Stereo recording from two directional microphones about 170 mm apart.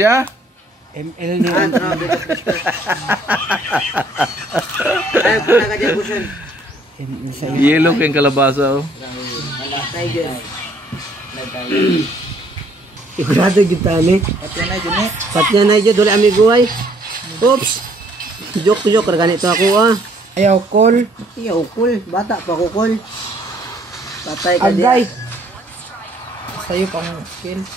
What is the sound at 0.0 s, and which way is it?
Speech, 15° right (ahead or behind).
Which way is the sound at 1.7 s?
15° right (ahead or behind).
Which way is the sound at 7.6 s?
10° right (ahead or behind).